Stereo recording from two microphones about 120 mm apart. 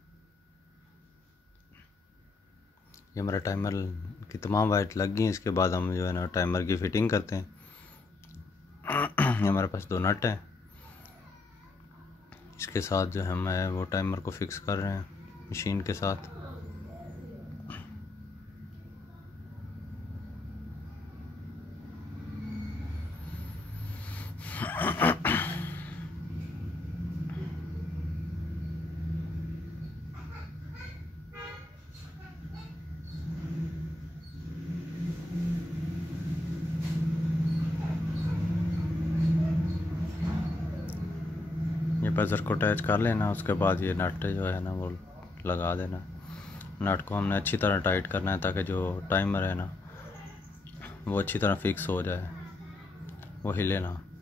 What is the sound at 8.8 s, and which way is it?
Speech, 15° left (ahead or behind).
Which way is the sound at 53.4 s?
20° left (ahead or behind).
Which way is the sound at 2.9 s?
25° left (ahead or behind).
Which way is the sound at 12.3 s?
20° left (ahead or behind).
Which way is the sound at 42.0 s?
15° left (ahead or behind).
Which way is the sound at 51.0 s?
15° left (ahead or behind).